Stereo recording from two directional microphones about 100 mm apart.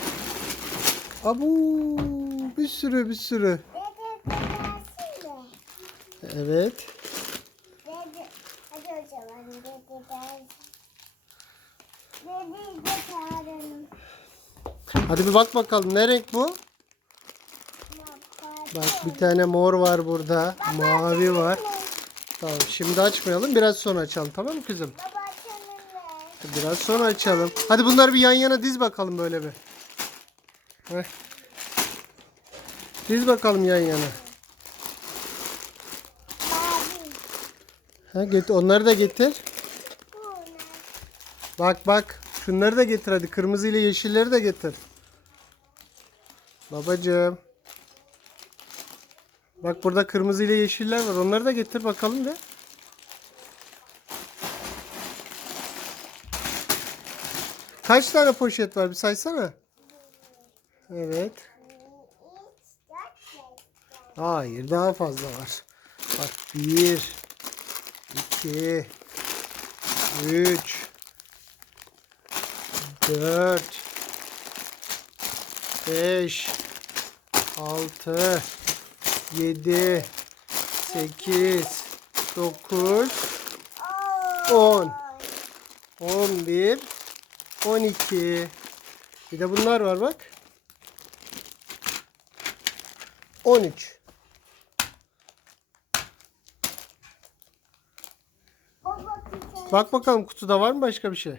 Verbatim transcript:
Abu bir sürü bir sürü. Evet. Hadi bir bak bakalım ne renk bu? Bak bir tane mor var burada. Mavi var. Tamam şimdi açmayalım. Biraz sonra açalım. Tamam mı kızım? Biraz sonra açalım. Hadi bunları bir yan yana diz bakalım böyle bir. Heh. Diz bakalım yan yana. Ha, getir, onları da getir. Bak bak. Şunları da getir hadi. Kırmızı ile yeşilleri de getir. Babacığım. Bak burada kırmızı ile yeşiller var. Onları da getir bakalım da. Kaç tane poşet var? Bir saysana. Evet. Hayır, daha fazla var. Bak bir, iki, üç, dört, beş, altı, yedi, sekiz, dokuz, on, on bir, on iki. Bir de bunlar var bak. on üç. Bak bakalım kutuda var mı başka bir şey?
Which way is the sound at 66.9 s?
20° left (ahead or behind).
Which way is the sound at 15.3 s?
60° left (ahead or behind).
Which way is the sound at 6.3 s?
80° left.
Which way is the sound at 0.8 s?
25° left (ahead or behind).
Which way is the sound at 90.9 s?
90° left.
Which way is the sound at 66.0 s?
60° left (ahead or behind).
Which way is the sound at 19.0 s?
45° left (ahead or behind).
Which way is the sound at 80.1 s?
50° left (ahead or behind).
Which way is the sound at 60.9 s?
20° left (ahead or behind).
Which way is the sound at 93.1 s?
35° left (ahead or behind).